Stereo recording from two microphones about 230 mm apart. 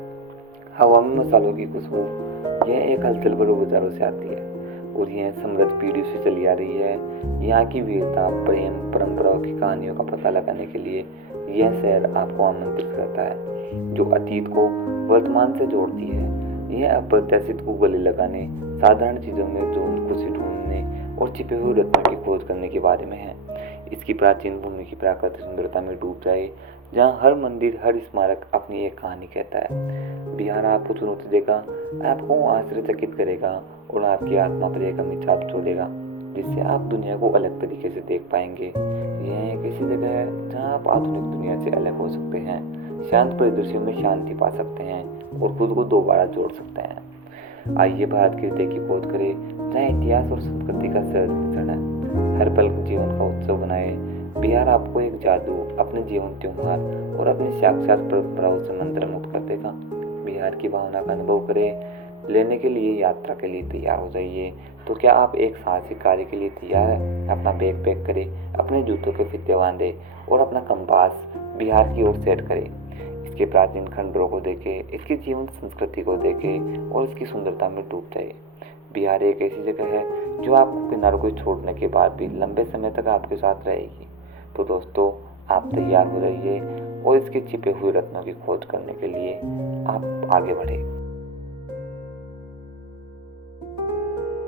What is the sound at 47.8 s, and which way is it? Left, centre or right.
Speech, right.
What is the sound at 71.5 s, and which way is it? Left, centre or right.
Speech, right.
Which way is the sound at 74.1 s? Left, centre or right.
Right.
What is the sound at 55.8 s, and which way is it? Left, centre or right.
Speech, right.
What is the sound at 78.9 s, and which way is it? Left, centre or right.
Speech, right.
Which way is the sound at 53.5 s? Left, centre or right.
Right.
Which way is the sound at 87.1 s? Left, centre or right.
Right.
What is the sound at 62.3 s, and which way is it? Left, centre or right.
Speech, right.